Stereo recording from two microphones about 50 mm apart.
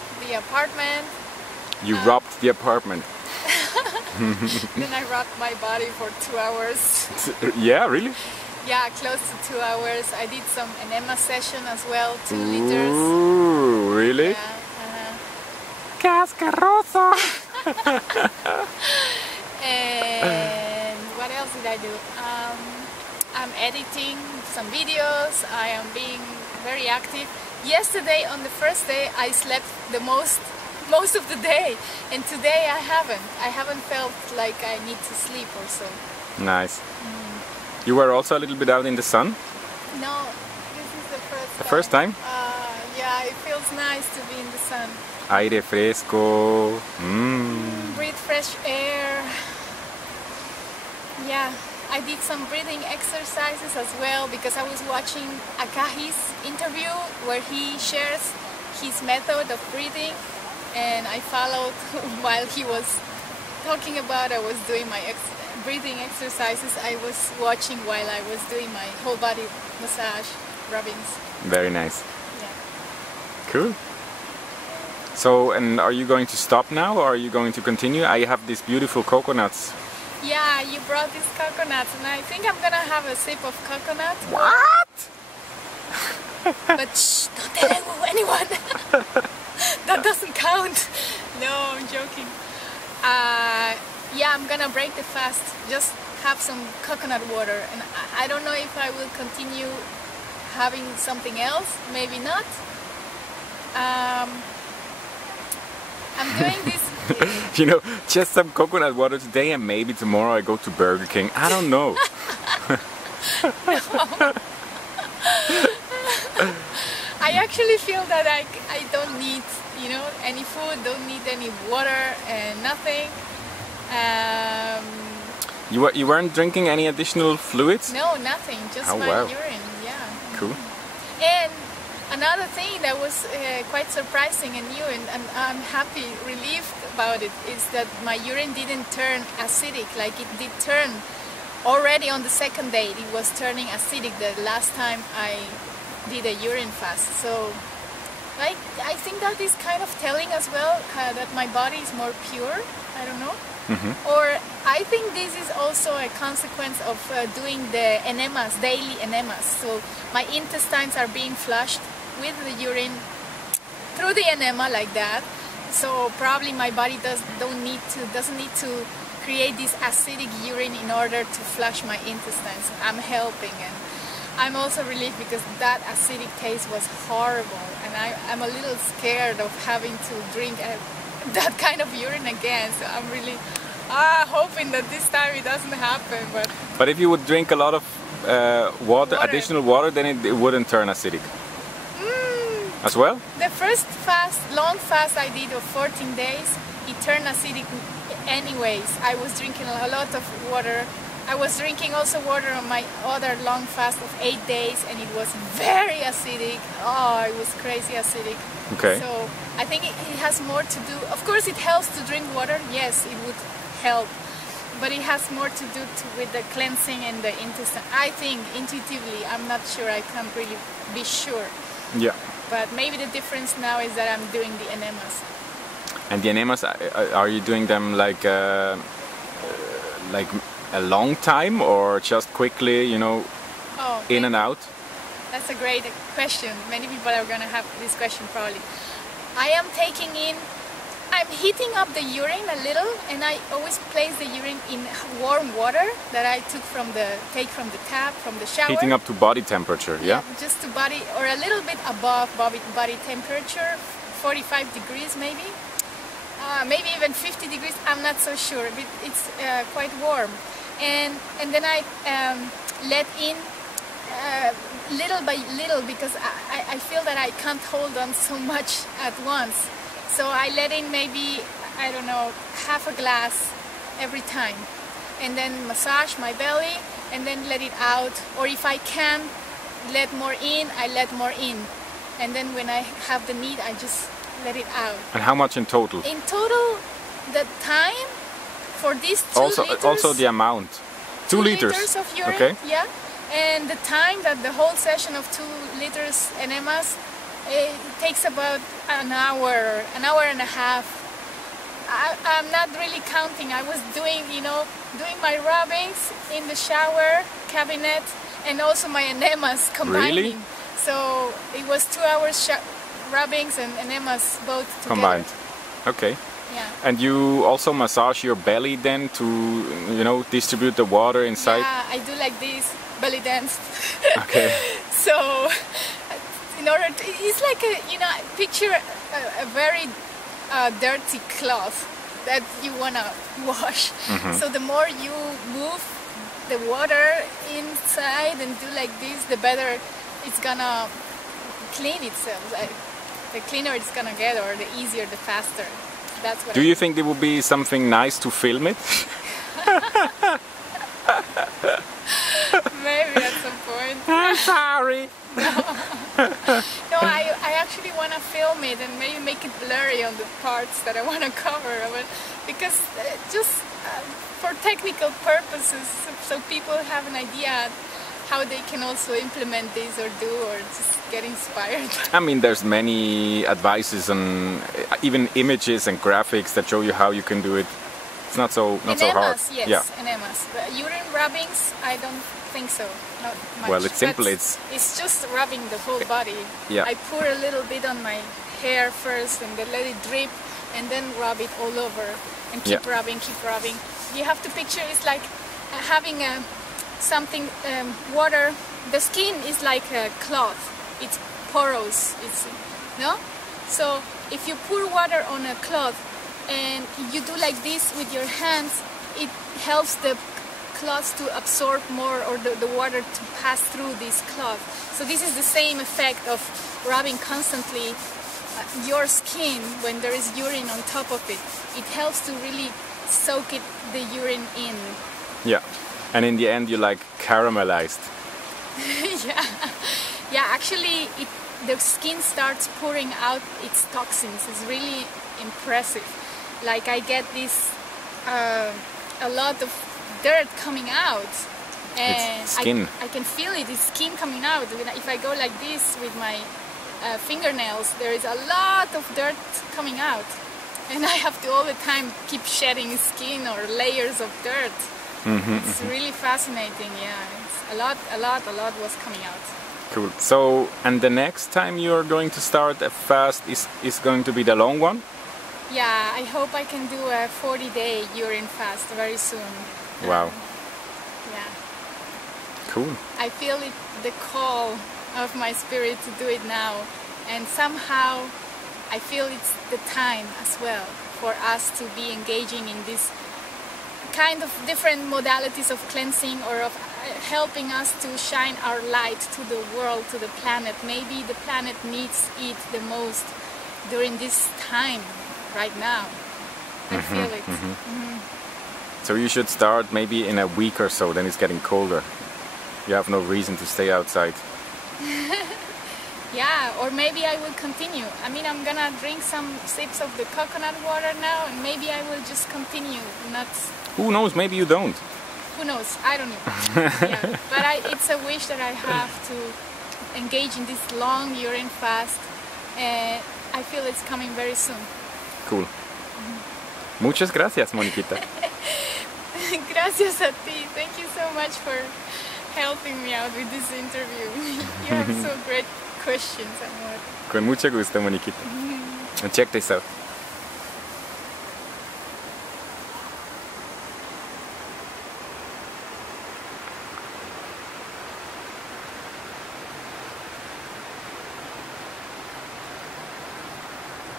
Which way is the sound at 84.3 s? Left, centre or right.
Centre.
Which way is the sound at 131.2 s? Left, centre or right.
Centre.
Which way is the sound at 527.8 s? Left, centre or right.
Centre.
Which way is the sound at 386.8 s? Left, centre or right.
Centre.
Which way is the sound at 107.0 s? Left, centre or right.
Centre.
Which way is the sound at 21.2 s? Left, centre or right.
Centre.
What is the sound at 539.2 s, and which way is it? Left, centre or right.
Speech, centre.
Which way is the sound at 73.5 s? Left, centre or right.
Centre.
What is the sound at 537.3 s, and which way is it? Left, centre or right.
Speech, right.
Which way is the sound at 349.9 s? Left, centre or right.
Centre.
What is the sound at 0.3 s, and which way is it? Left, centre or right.
Speech, centre.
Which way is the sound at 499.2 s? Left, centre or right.
Centre.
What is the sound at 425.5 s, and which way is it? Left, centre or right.
Speech, centre.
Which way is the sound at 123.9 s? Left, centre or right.
Centre.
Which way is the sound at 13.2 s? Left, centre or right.
Centre.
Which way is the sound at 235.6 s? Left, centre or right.
Centre.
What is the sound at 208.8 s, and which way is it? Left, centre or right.
Speech, centre.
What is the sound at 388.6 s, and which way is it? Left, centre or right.
Speech, centre.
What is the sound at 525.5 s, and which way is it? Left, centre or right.
Speech, right.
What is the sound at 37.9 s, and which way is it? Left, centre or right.
Speech, centre.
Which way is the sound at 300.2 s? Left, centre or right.
Centre.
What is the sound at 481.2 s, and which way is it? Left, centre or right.
Speech, centre.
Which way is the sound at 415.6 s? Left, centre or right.
Centre.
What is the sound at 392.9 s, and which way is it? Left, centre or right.
Speech, centre.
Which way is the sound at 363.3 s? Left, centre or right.
Centre.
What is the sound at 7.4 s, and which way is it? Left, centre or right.
Speech, centre.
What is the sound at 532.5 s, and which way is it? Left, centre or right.
Speech, centre.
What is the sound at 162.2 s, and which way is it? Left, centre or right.
Speech, centre.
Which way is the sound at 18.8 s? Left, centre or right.
Centre.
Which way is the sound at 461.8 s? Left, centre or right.
Centre.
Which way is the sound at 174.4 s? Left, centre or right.
Centre.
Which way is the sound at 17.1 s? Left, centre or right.
Centre.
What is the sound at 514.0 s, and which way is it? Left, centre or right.
Speech, centre.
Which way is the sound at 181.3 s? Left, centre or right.
Centre.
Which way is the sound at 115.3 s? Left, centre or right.
Centre.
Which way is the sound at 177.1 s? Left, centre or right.
Centre.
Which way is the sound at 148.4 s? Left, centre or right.
Centre.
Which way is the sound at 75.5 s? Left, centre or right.
Centre.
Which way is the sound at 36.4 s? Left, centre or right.
Centre.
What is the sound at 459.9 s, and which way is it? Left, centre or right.
Speech, centre.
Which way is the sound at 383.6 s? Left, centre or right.
Centre.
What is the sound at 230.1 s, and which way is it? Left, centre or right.
Speech, centre.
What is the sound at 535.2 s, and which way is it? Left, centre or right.
Speech, centre.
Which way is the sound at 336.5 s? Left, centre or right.
Centre.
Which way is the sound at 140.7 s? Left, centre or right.
Centre.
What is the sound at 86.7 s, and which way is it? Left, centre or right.
A woman's voice, centre.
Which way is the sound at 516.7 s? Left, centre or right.
Centre.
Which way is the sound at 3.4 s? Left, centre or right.
Centre.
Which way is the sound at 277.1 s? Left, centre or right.
Centre.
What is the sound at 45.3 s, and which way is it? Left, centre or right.
Speech, centre.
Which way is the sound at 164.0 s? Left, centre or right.
Centre.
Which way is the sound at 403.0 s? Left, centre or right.
Centre.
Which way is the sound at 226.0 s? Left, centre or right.
Centre.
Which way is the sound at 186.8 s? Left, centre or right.
Centre.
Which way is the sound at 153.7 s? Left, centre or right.
Centre.